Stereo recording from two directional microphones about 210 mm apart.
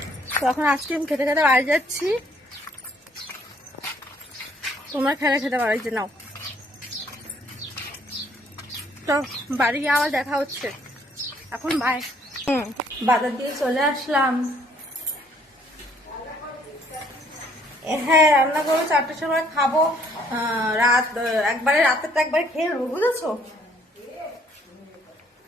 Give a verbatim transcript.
তো এখন আইসক্রিম খেতে খেতে বাড়ি যাচ্ছি, তোমরা খেলে খেতে বাড়ি নাও। তো বাড়ি গিয়ে আবার দেখা হচ্ছে, এখন বাই। হুম বাজার দিয়ে চলে আসলাম। হ্যাঁ রান্না করবো, চারটের সময় খাবো, রাত একবারে রাতেরটা একবারে খেয়ে নেবো, বুঝেছো?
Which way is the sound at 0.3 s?
Centre (ahead or behind).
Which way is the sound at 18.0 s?
10° right (ahead or behind).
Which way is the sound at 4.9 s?
10° right (ahead or behind).